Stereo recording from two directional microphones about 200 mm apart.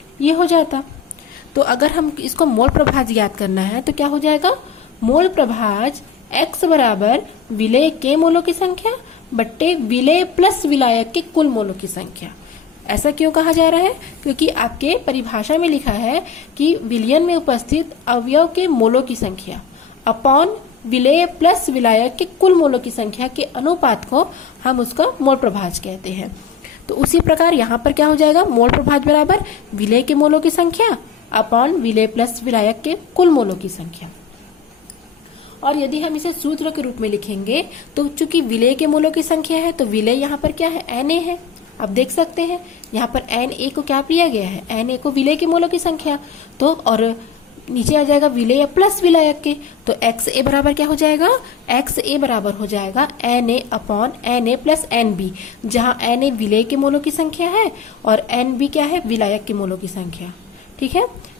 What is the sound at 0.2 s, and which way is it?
A woman's voice, 35° left (ahead or behind).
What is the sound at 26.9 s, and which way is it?
A woman's voice, 45° left (ahead or behind).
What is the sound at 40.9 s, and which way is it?
A woman's voice, 40° left (ahead or behind).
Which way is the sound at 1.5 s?
50° left (ahead or behind).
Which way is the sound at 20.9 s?
35° left (ahead or behind).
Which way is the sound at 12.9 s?
40° left (ahead or behind).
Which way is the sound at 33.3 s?
20° left (ahead or behind).